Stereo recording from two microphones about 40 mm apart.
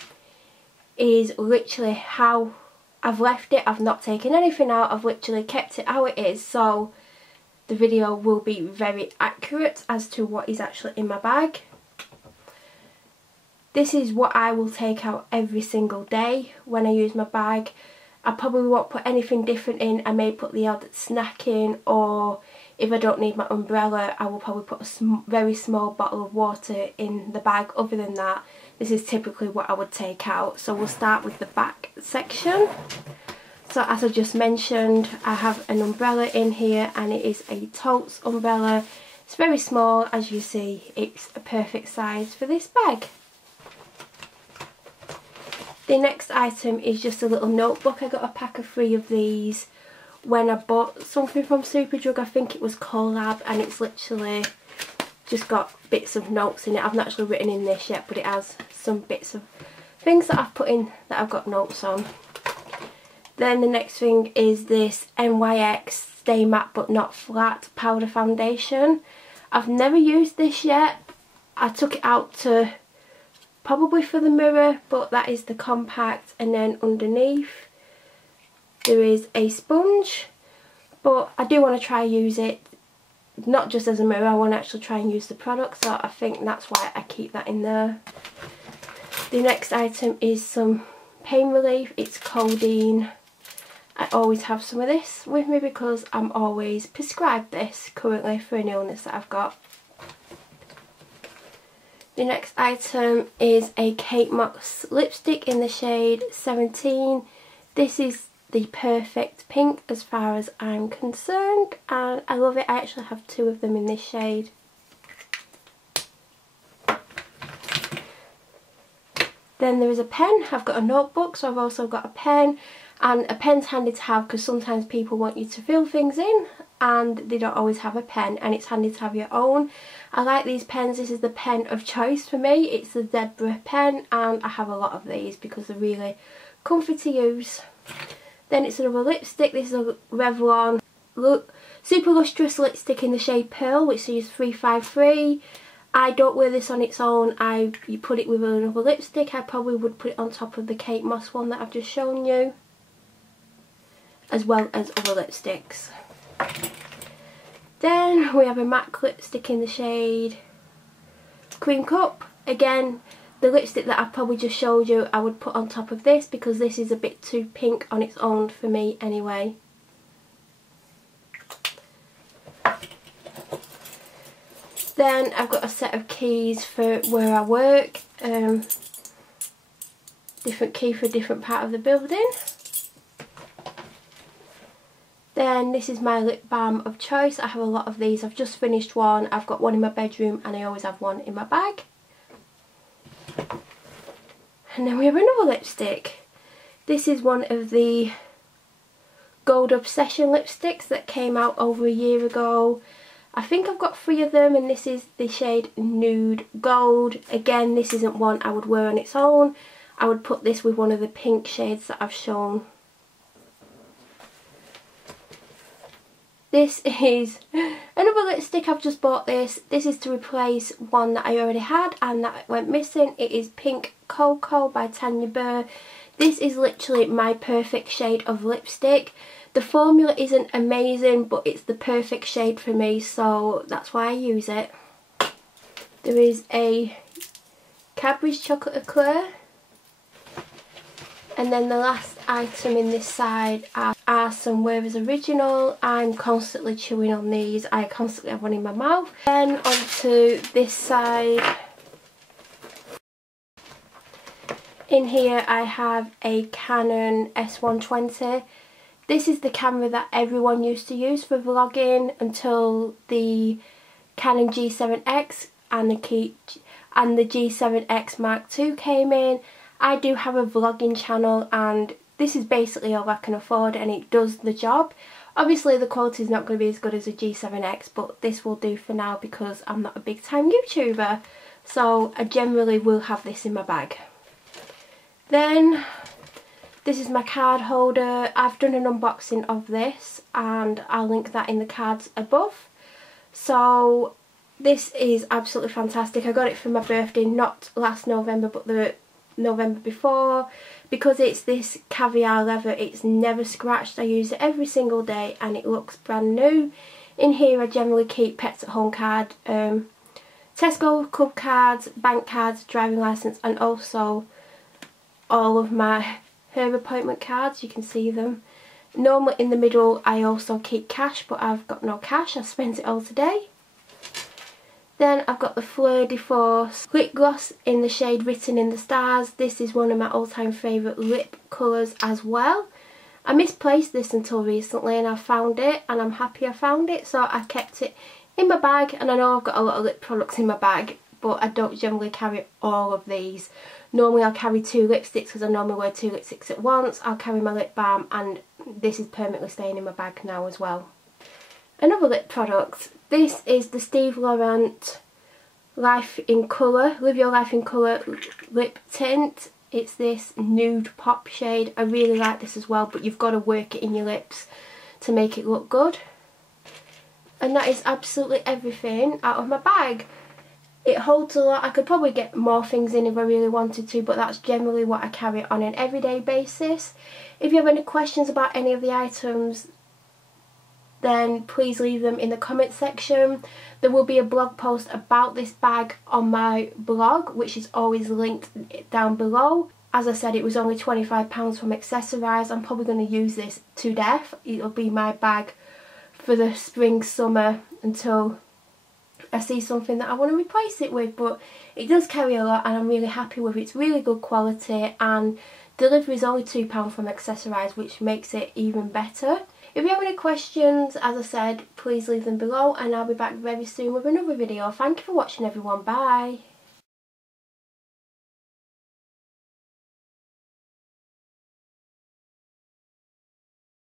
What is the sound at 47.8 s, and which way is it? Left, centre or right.
Speech, left.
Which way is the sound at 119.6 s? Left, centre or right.
Left.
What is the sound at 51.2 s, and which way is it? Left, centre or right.
Speech, centre.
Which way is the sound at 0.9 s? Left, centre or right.
Centre.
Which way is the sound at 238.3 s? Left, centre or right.
Centre.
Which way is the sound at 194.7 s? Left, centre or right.
Centre.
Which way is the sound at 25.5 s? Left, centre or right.
Left.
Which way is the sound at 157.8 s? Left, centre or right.
Centre.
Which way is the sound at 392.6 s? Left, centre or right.
Centre.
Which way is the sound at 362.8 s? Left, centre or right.
Centre.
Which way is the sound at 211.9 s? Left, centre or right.
Centre.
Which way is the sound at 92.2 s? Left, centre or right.
Centre.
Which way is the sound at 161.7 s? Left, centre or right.
Centre.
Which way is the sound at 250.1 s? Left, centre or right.
Left.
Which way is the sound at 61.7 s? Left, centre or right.
Left.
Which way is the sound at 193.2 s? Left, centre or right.
Centre.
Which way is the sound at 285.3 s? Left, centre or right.
Centre.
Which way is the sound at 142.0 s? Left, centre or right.
Left.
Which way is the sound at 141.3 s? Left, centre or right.
Left.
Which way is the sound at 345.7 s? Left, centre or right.
Centre.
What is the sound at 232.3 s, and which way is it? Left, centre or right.
Speech, centre.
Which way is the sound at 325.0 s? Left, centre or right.
Left.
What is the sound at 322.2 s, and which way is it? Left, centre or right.
Speech, left.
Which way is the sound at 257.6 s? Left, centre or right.
Centre.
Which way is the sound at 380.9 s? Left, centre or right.
Centre.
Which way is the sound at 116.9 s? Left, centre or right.
Centre.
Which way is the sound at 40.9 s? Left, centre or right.
Centre.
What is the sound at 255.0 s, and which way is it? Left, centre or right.
Speech, centre.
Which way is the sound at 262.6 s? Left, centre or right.
Centre.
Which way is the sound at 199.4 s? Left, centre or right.
Left.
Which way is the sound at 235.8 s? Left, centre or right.
Centre.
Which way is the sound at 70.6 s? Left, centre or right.
Left.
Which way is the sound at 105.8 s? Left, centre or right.
Left.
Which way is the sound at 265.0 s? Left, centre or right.
Left.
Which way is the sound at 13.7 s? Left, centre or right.
Centre.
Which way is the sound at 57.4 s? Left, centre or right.
Centre.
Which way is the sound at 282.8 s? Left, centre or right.
Centre.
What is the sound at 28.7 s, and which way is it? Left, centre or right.
Speech, left.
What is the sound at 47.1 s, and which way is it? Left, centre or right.
Speech, centre.